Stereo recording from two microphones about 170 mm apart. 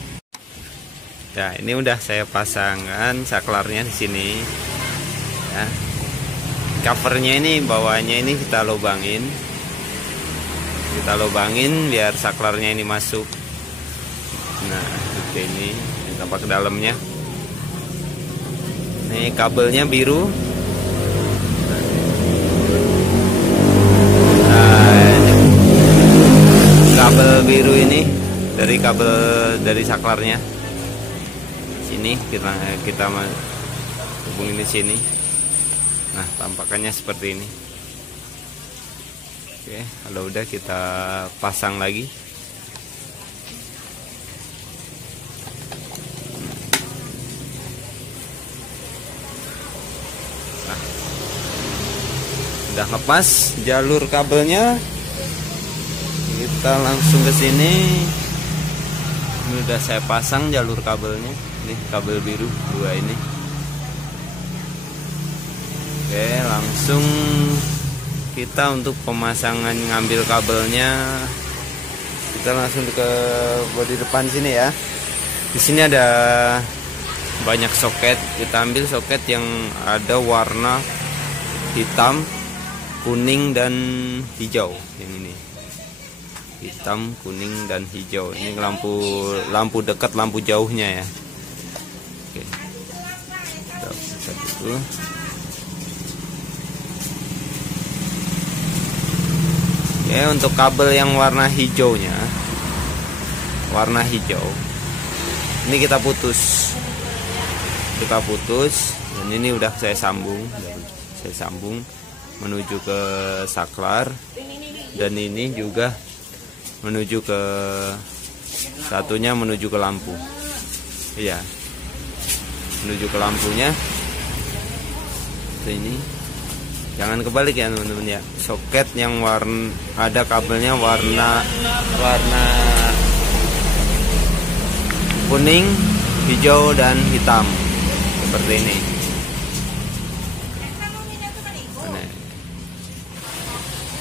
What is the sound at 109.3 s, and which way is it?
Speech, 15° left (ahead or behind).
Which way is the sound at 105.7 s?
15° left (ahead or behind).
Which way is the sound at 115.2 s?
5° right (ahead or behind).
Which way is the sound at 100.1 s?
15° left (ahead or behind).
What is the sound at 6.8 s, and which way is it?
Speech, 5° left (ahead or behind).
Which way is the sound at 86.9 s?
15° left (ahead or behind).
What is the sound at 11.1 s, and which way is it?
Speech, 10° left (ahead or behind).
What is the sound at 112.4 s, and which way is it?
Speech, 15° left (ahead or behind).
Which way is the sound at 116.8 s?
15° left (ahead or behind).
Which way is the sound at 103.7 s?
15° left (ahead or behind).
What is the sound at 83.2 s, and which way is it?
Speech, 15° left (ahead or behind).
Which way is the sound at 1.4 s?
Centre (ahead or behind).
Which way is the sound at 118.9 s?
15° left (ahead or behind).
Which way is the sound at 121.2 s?
Centre (ahead or behind).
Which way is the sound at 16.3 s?
15° left (ahead or behind).